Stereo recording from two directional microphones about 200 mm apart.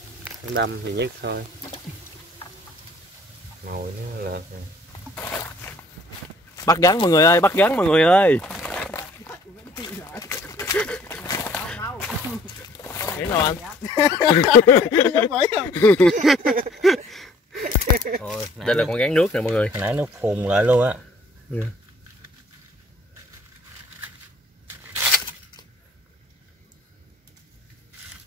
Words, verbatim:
Đâm thì nhất thôi. Mồi nó lợt nè. Bắt gắn mọi người ơi, bắt gắn mọi người ơi. Cái nào anh? Thôi, đây là con gán nước nè mọi người. Nãy nó phùn lại luôn á. Ừ.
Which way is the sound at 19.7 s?
10° right (ahead or behind).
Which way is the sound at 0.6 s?
60° right (ahead or behind).